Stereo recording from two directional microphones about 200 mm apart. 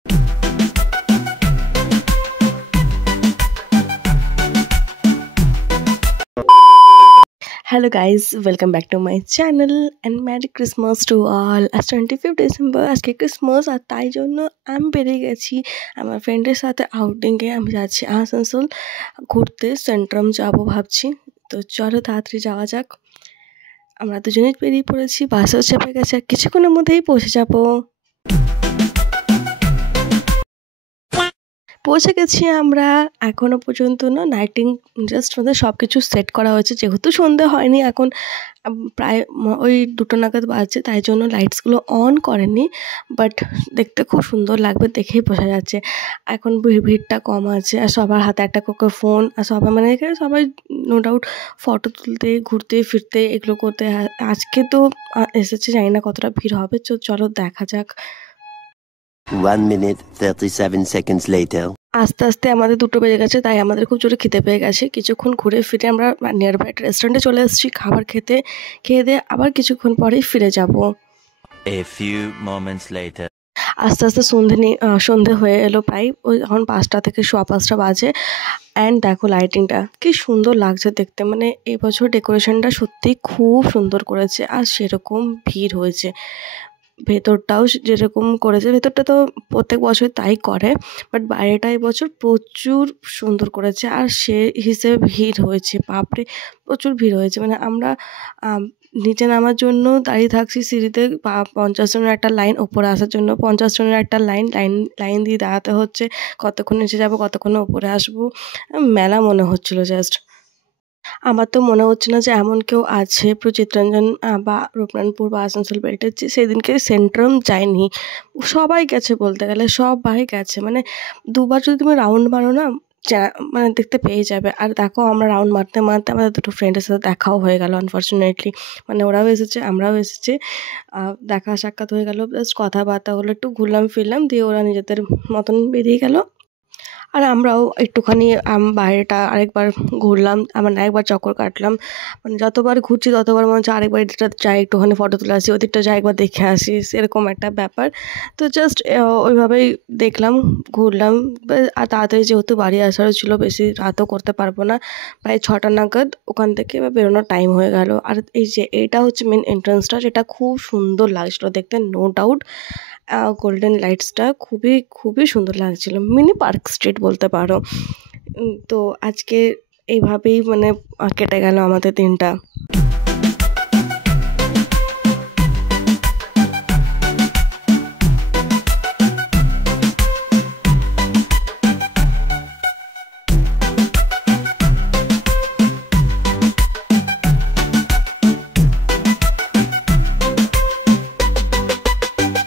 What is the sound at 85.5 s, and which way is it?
Speech, 45° right (ahead or behind).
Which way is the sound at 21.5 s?
40° right (ahead or behind).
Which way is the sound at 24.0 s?
40° right (ahead or behind).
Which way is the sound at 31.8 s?
40° right (ahead or behind).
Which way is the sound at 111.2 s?
40° right (ahead or behind).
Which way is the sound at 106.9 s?
45° right (ahead or behind).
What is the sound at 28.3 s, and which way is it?
Music, centre (ahead or behind).